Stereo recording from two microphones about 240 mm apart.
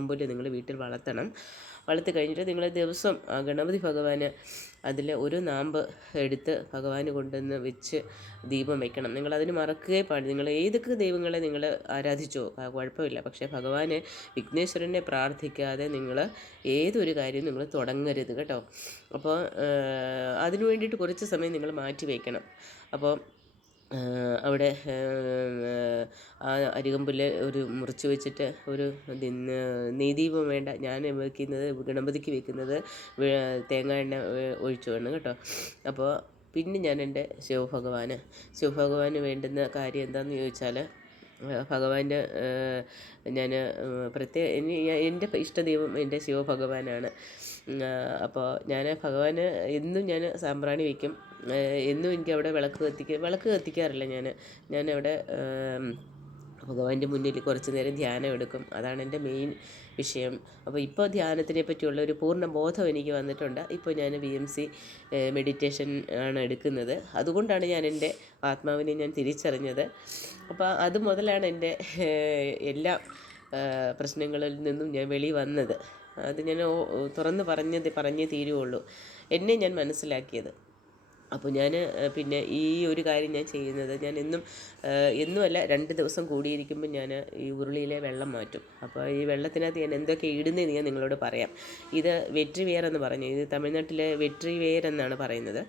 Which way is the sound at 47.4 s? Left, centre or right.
Centre.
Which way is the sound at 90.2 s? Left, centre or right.
Centre.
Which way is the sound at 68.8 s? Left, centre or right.
Right.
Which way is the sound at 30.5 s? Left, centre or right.
Right.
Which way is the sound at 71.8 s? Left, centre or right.
Right.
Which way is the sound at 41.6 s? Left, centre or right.
Right.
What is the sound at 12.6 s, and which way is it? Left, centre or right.
Speech, centre.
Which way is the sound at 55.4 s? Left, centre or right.
Centre.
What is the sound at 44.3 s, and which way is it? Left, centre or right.
Speech, centre.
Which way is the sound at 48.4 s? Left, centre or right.
Right.